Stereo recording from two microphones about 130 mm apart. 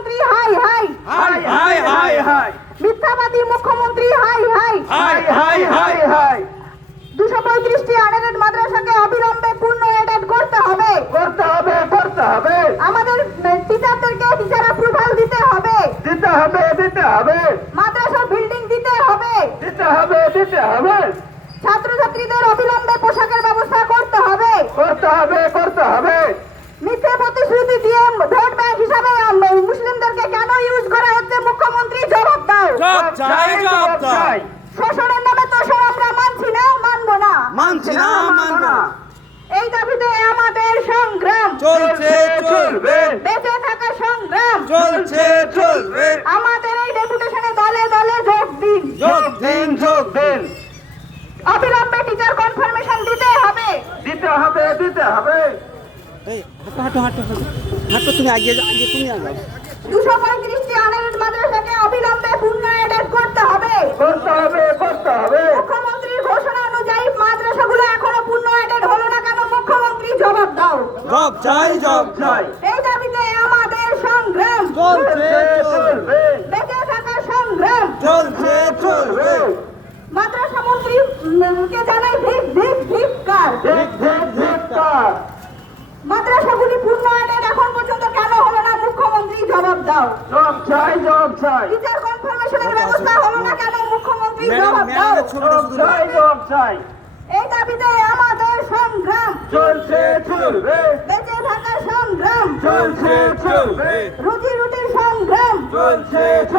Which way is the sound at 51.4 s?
5° right (ahead or behind).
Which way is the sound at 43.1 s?
Centre (ahead or behind).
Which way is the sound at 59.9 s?
25° right (ahead or behind).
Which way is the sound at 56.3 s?
30° right (ahead or behind).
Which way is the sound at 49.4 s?
25° right (ahead or behind).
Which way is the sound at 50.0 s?
Centre (ahead or behind).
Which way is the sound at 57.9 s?
35° right (ahead or behind).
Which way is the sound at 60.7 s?
10° right (ahead or behind).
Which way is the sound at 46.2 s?
5° right (ahead or behind).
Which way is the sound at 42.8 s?
20° right (ahead or behind).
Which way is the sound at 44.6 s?
15° right (ahead or behind).